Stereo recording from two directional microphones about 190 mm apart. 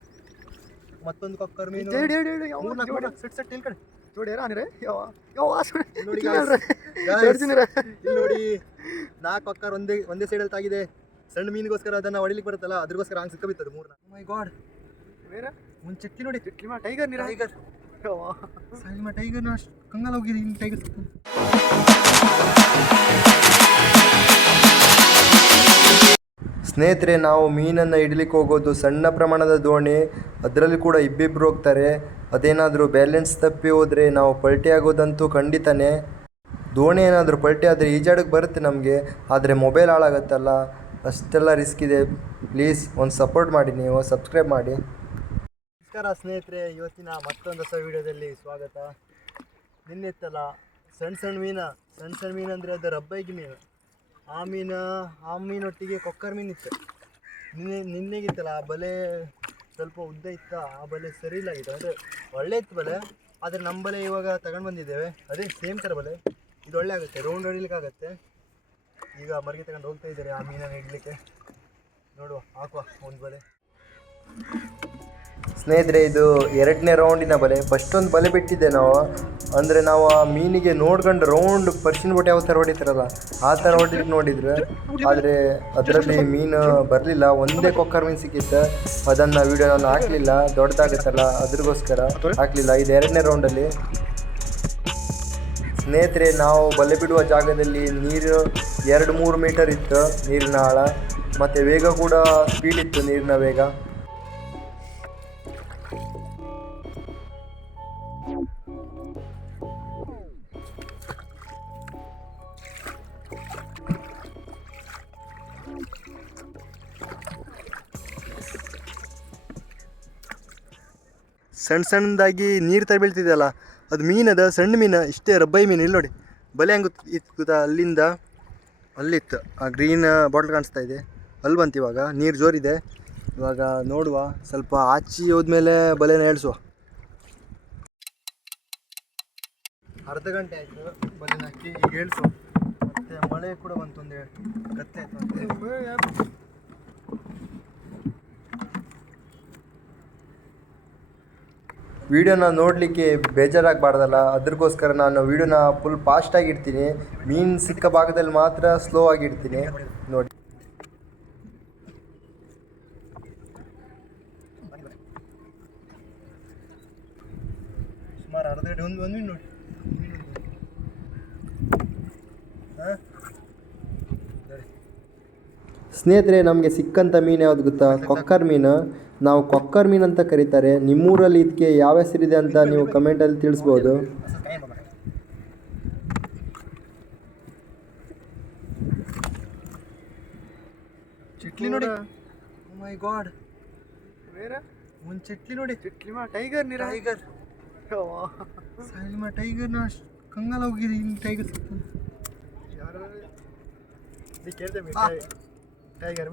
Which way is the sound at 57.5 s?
30° right (ahead or behind).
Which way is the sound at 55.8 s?
30° right (ahead or behind).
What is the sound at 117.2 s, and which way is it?
Speech, 55° right (ahead or behind).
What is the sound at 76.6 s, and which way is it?
Speech, 10° right (ahead or behind).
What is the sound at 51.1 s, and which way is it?
Speech, 5° right (ahead or behind).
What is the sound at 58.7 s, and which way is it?
Speech, 25° right (ahead or behind).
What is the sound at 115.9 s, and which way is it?
Music, 60° left (ahead or behind).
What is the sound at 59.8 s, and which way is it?
Speech, 10° right (ahead or behind).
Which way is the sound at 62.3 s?
15° right (ahead or behind).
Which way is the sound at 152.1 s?
10° right (ahead or behind).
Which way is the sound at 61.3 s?
40° right (ahead or behind).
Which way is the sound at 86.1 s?
10° right (ahead or behind).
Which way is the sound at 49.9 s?
30° right (ahead or behind).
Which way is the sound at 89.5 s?
10° right (ahead or behind).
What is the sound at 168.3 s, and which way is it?
Speech, 35° left (ahead or behind).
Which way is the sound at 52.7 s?
25° right (ahead or behind).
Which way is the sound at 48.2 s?
10° right (ahead or behind).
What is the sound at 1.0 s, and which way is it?
Speech, 30° left (ahead or behind).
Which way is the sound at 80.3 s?
10° right (ahead or behind).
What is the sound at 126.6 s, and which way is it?
Speech, 10° right (ahead or behind).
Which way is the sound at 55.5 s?
10° right (ahead or behind).